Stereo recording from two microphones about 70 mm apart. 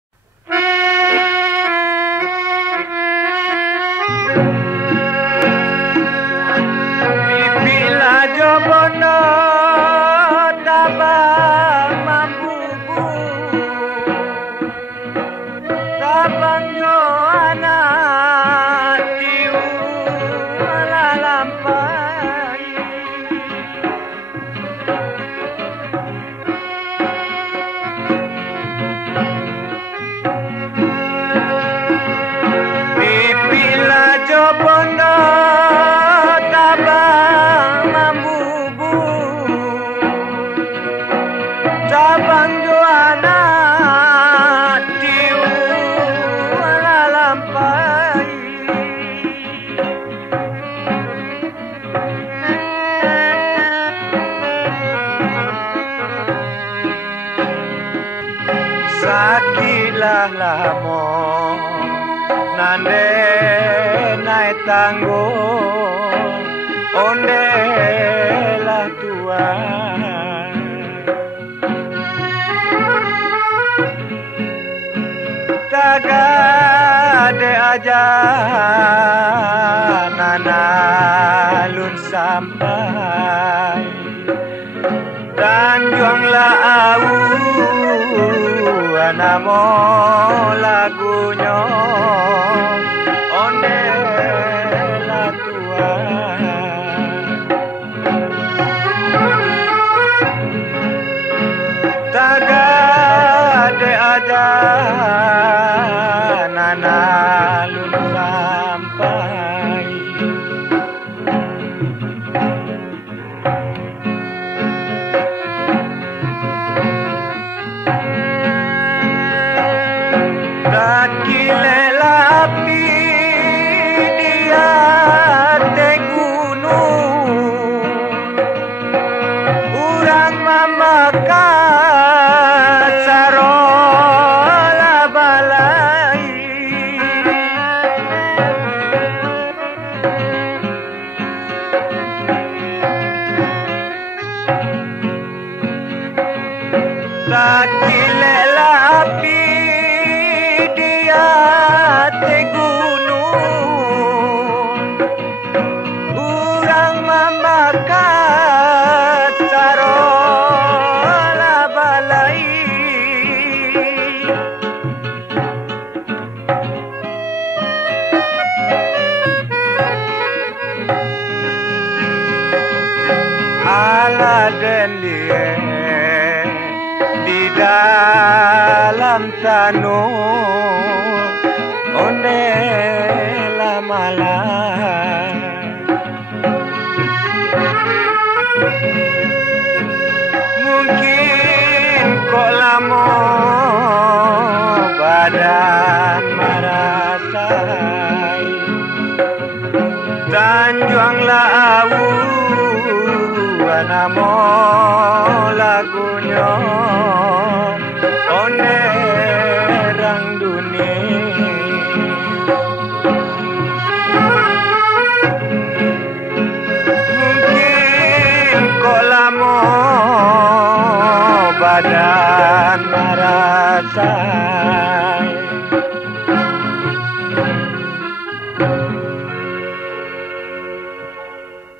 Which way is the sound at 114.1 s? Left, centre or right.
Right.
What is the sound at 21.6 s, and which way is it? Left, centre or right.
Music, right.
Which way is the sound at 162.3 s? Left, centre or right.
Right.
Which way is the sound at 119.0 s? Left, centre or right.
Right.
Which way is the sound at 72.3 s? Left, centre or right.
Right.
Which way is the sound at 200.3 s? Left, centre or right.
Right.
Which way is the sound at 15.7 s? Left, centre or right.
Right.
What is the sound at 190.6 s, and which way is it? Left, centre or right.
Music, right.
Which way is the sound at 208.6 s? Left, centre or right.
Right.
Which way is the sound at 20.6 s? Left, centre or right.
Right.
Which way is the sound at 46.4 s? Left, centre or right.
Right.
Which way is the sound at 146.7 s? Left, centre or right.
Right.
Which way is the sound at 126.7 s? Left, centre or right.
Right.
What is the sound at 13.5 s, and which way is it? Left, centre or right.
Music, right.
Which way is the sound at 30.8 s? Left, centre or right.
Right.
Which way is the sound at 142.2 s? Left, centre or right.
Right.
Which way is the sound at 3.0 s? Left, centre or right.
Right.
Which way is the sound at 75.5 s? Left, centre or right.
Right.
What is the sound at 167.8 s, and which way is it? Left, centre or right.
Music, right.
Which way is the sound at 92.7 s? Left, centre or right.
Right.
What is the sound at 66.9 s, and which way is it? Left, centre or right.
Music, right.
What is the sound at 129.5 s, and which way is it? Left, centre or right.
Music, right.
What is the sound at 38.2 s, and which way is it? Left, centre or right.
Music, right.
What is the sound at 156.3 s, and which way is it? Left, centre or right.
Music, right.